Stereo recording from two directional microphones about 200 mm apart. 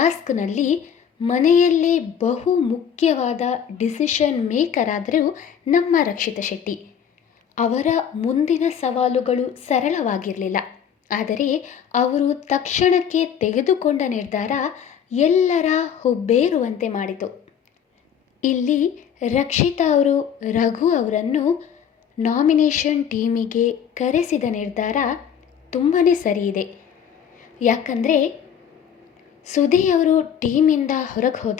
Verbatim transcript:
ಟಾಸ್ಕ್ನಲ್ಲಿ ಮನೆಯಲ್ಲೇ ಬಹು ಮುಖ್ಯವಾದ ಡಿಸಿಷನ್ ಮೇಕರ್ ಆದರೂ ನಮ್ಮ ರಕ್ಷಿತಾ ಶೆಟ್ಟಿ. ಅವರ ಮುಂದಿನ ಸವಾಲುಗಳು ಸರಳವಾಗಿರಲಿಲ್ಲ. ಆದರೆ ಅವರು ತಕ್ಷಣಕ್ಕೆ ತೆಗೆದುಕೊಂಡ ನಿರ್ಧಾರ ಎಲ್ಲರ ಹುಬ್ಬೇರುವಂತೆ ಮಾಡಿತು. ಇಲ್ಲಿ ರಕ್ಷಿತಾ ಅವರು ರಘು ಅವರನ್ನು ನಾಮಿನೇಷನ್ ಟೀಮಿಗೆ ಕರೆಸಿದ ನಿರ್ಧಾರ ತುಂಬಾ ಸರಿಯಿದೆ. ಯಾಕಂದರೆ ಸುದಿ ಅವರು ಟೀಮಿಂದ ಹೊರಗೆ ಹೋದರೆ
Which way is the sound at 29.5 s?
35° left (ahead or behind).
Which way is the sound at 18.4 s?
40° left (ahead or behind).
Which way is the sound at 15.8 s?
30° left (ahead or behind).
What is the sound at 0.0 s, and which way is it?
A woman's voice, 35° left (ahead or behind).